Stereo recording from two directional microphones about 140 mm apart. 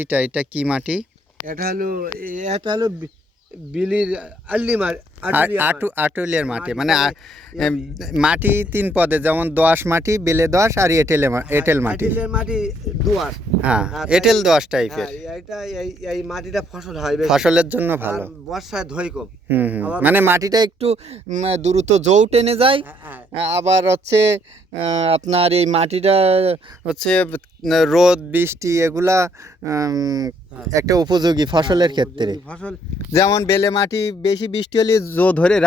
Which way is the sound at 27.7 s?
Centre (ahead or behind).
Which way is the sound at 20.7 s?
45° right (ahead or behind).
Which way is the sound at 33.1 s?
25° left (ahead or behind).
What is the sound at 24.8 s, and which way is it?
Speech, 45° right (ahead or behind).